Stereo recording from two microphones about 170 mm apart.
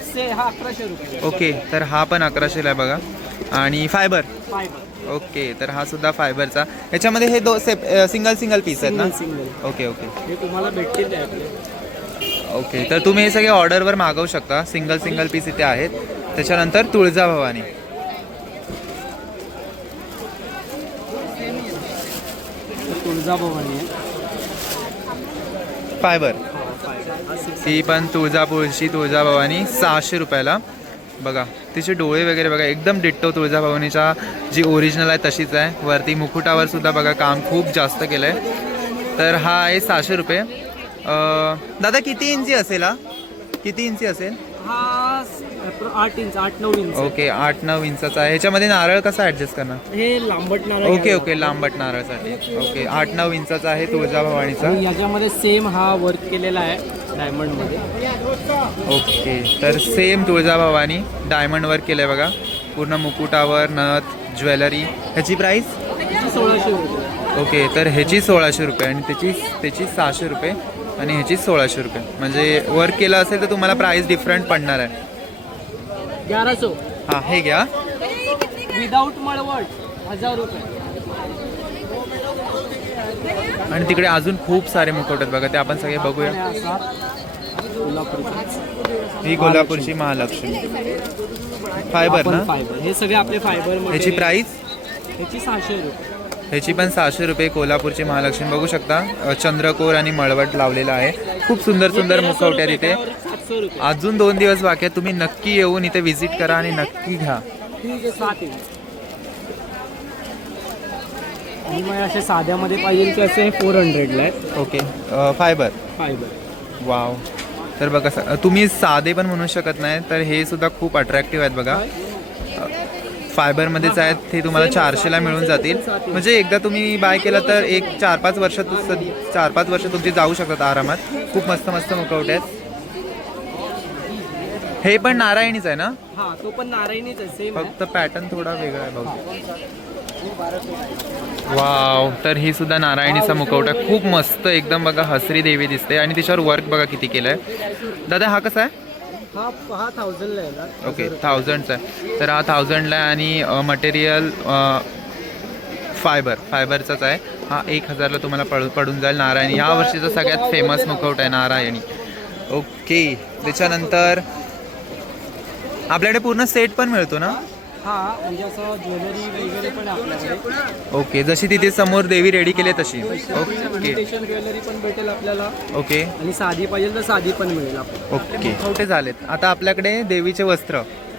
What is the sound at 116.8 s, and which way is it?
Speech, 5° right (ahead or behind).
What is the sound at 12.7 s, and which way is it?
A man's voice, 5° right (ahead or behind).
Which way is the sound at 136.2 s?
45° left (ahead or behind).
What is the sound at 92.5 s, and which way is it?
Speech, 35° left (ahead or behind).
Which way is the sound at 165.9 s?
5° right (ahead or behind).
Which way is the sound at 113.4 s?
35° left (ahead or behind).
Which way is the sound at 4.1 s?
15° left (ahead or behind).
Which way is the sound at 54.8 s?
25° left (ahead or behind).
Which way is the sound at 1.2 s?
5° right (ahead or behind).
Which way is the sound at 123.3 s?
Centre (ahead or behind).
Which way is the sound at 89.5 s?
5° right (ahead or behind).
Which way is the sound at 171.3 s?
10° right (ahead or behind).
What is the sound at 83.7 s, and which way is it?
A man's voice, centre (ahead or behind).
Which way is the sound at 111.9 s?
15° left (ahead or behind).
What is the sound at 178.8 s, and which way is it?
Speech, 10° right (ahead or behind).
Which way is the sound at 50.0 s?
45° left (ahead or behind).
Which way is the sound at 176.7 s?
20° right (ahead or behind).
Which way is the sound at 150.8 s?
Centre (ahead or behind).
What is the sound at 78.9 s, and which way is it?
A man's voice, centre (ahead or behind).